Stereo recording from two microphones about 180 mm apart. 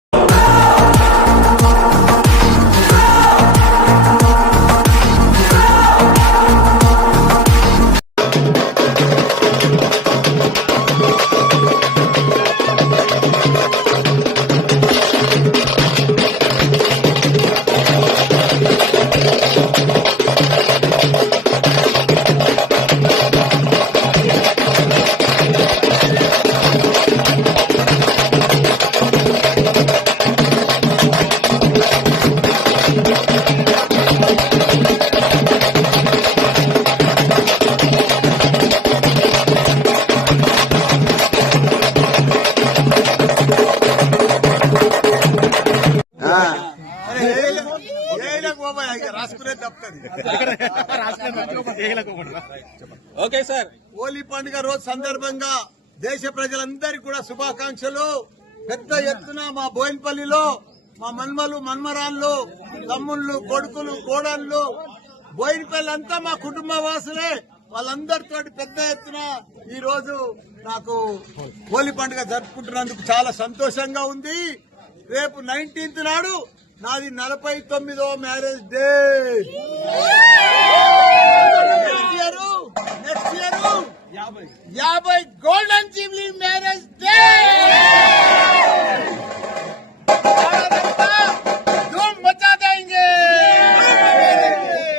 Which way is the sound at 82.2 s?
Centre (ahead or behind).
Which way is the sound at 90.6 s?
Centre (ahead or behind).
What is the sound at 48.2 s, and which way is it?
A man's voice, centre (ahead or behind).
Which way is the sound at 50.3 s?
75° left (ahead or behind).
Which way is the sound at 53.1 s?
35° right (ahead or behind).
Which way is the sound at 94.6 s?
20° left (ahead or behind).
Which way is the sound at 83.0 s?
Centre (ahead or behind).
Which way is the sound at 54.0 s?
Centre (ahead or behind).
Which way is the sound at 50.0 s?
15° left (ahead or behind).